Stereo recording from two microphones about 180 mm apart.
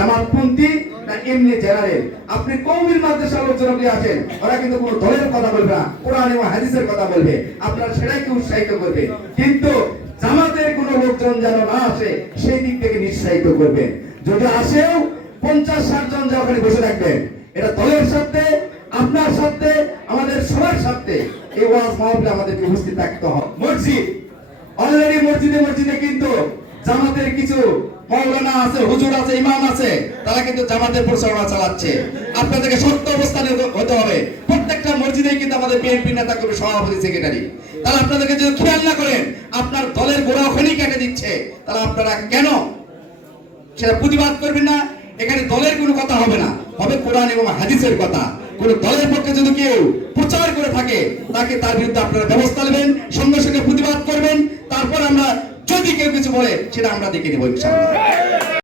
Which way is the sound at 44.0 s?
60° left (ahead or behind).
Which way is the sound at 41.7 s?
60° left (ahead or behind).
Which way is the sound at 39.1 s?
60° left (ahead or behind).